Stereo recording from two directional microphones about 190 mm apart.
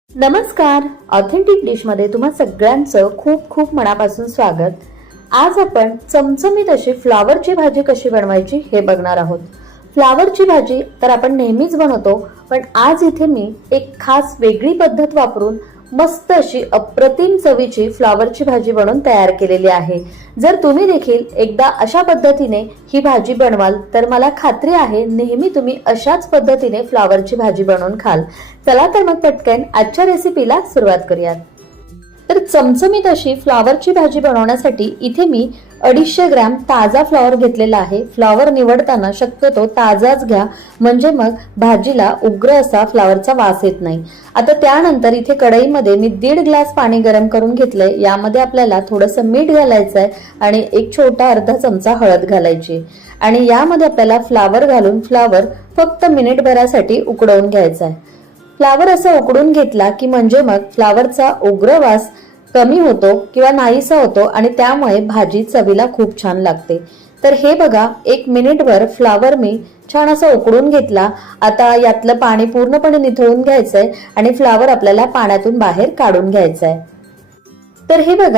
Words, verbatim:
नमस्कार, authentic dish मध्ये तुम्हा सगळ्यांचं खूप खूप मनापासून स्वागत। आज आपण चमचमीत अशी फ्लावरची भाजी कशी बनवायची हे बघणार आहोत। फ्लावरची भाजी तर आपण नेहमीच बनवतो, पण आज इथे मी एक खास वेगळी पद्धत वापरून मस्त अशी अप्रतिम चवीची फ्लावरची भाजी बनवून तयार केलेली आहे। जर तुम्ही देखील एकदा अशा पद्धतीने ही भाजी बनवाल तर मला खात्री आहे नेहमी तुम्ही अशाच पद्धतीने फ्लावरची भाजी बनवून खाल। चला तर मग पटकन आजच्या रेसिपीला सुरुवात करूयात। तर चमचमीत अशी फ्लावरची भाजी बनवण्यासाठी इथे मी अडीचशे ग्रॅम ताजा फ्लावर घेतलेला आहे। फ्लावर निवडताना शक्यतो ताजाच घ्या, म्हणजे मग भाजीला उग्र असा फ्लावरचा वास येत नाही। आता त्यानंतर इथे कढईमध्ये मी दीड ग्लास पाणी गरम करून घेतलंय। यामध्ये आपल्याला थोडंसं मीठ घालायचं आहे आणि एक छोटा अर्धा चमचा हळद घालायची आणि यामध्ये आपल्याला फ्लावर घालून फ्लावर फक्त मिनिटभरासाठी उकडवून घ्यायचा आहे। फ्लावर असा उकडून घेतला की म्हणजे मग फ्लावरचा उग्र वास कमी होतो किंवा नाहीसा होतो आणि त्यामुळे भाजी चवीला खूप छान लागते। तर हे बघा, एक मिनिटभर फ्लावर मी छान असा उकडून घेतला। आता यातलं पाणी पूर्णपणे निथळून घ्यायचंय आणि फ्लावर आपल्याला पाण्यातून बाहेर काढून घ्यायचंय। तर हे बघा,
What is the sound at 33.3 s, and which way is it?
A woman's voice, 20° right (ahead or behind).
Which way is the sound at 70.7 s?
20° right (ahead or behind).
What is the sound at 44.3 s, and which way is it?
A woman's voice, 20° right (ahead or behind).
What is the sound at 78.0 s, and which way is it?
Speech, 20° right (ahead or behind).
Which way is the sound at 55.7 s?
20° right (ahead or behind).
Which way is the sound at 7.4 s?
15° right (ahead or behind).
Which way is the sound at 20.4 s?
15° right (ahead or behind).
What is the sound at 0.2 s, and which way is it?
A woman's voice, 25° right (ahead or behind).